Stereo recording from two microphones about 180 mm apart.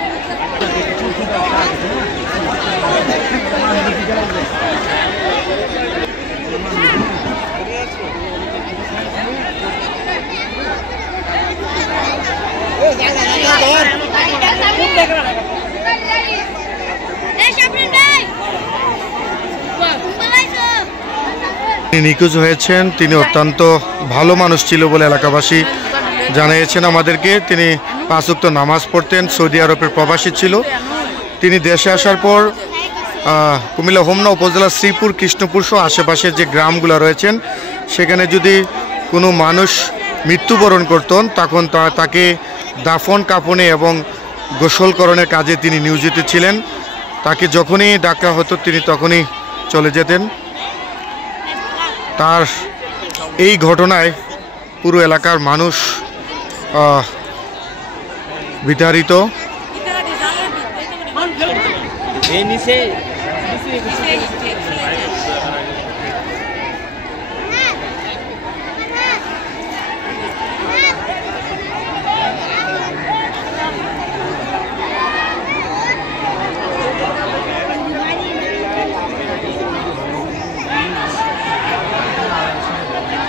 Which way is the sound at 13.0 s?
60° right (ahead or behind).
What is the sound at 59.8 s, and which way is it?
Chatter, 30° right (ahead or behind).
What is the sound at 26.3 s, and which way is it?
A man's voice, 5° left (ahead or behind).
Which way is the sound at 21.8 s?
10° left (ahead or behind).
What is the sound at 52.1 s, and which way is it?
A man's voice, 5° left (ahead or behind).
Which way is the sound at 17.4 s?
45° right (ahead or behind).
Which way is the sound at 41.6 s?
5° left (ahead or behind).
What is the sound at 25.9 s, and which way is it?
Chatter, 20° right (ahead or behind).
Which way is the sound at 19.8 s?
65° right (ahead or behind).